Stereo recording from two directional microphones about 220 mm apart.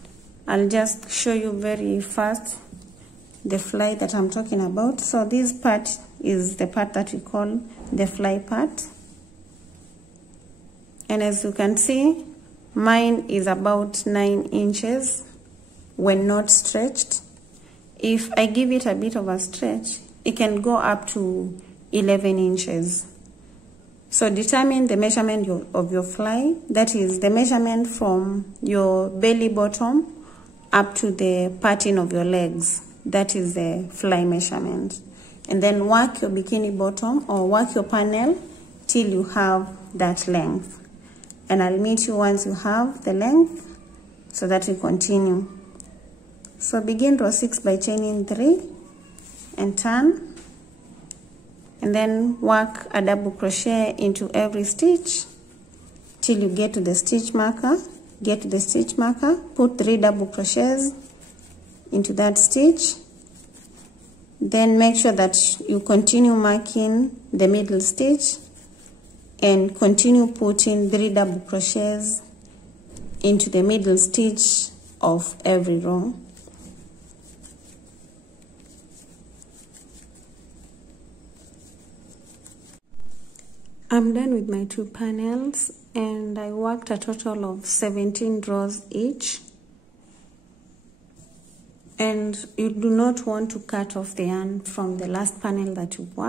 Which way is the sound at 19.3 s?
5° right (ahead or behind).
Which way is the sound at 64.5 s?
15° left (ahead or behind).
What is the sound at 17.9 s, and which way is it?
A woman's voice, centre (ahead or behind).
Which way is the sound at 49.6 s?
10° left (ahead or behind).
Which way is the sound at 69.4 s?
20° left (ahead or behind).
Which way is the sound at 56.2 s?
20° left (ahead or behind).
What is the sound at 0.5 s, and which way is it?
A woman's voice, centre (ahead or behind).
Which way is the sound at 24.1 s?
5° left (ahead or behind).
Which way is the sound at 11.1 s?
Centre (ahead or behind).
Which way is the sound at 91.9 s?
10° left (ahead or behind).